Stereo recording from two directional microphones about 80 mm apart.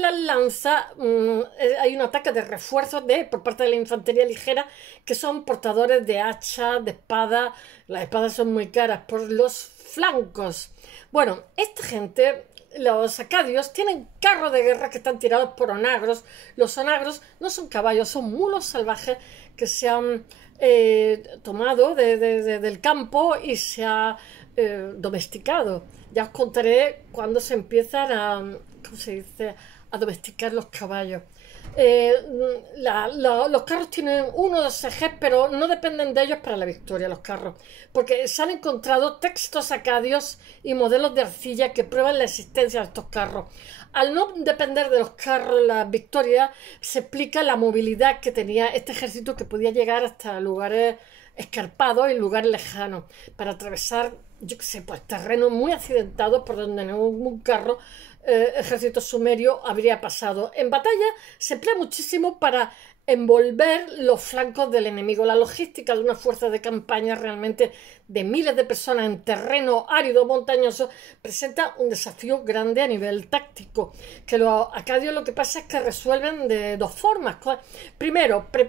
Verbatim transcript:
La lanza, mmm, hay un ataque de refuerzos de, por parte de la infantería ligera, que son portadores de hacha, de espada. Las espadas son muy caras por los flancos. Bueno, esta gente, los acadios, tienen carros de guerra que están tirados por onagros. Los onagros no son caballos, son mulos salvajes que se han eh, tomado de, de, de, del campo y se ha eh, domesticado. Ya os contaré cuando se empiezan a, ¿cómo se dice?, a domesticar los caballos. Eh, la, la, los carros tienen uno o dos ejes, pero no dependen de ellos para la victoria, los carros, porque se han encontrado textos acadios y modelos de arcilla que prueban la existencia de estos carros. Al no depender de los carros la victoria, se explica la movilidad que tenía este ejército, que podía llegar hasta lugares escarpados y lugares lejanos para atravesar, yo qué sé, pues terrenos muy accidentados por donde ningún carro Eh, ejército sumerio habría pasado. En batalla se emplea muchísimo para envolver los flancos del enemigo. La logística de una fuerza de campaña realmente de miles de personas en terreno árido montañoso presenta un desafío grande a nivel táctico, que los acadios lo que pasa es que resuelven de dos formas. Primero, pre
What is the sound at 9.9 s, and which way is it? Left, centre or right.
A woman's voice, left.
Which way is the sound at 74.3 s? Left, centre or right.
Left.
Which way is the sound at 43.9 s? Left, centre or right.
Left.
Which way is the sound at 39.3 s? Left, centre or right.
Left.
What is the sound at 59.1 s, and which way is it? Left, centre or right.
A woman's voice, left.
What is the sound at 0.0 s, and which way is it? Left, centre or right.
A woman's voice, centre.